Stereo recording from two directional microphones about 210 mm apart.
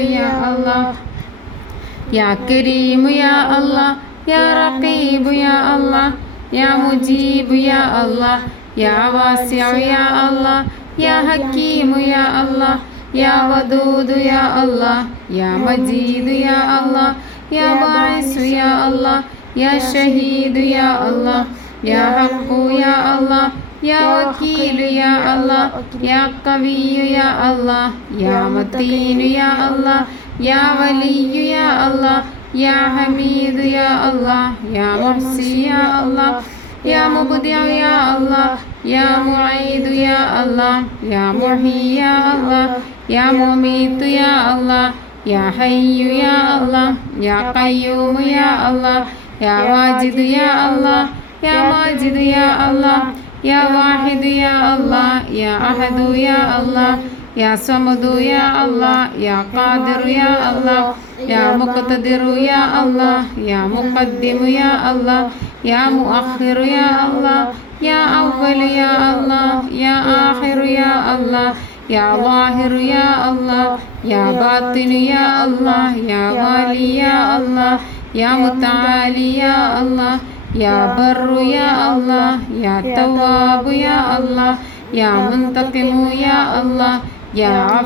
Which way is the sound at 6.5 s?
60° left (ahead or behind).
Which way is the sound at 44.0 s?
60° left (ahead or behind).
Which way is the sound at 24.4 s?
60° left (ahead or behind).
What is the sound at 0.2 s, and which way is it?
Child singing, 20° right (ahead or behind).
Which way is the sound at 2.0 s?
60° left (ahead or behind).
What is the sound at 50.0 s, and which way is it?
Speech, 60° left (ahead or behind).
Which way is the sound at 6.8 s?
60° left (ahead or behind).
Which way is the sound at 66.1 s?
55° left (ahead or behind).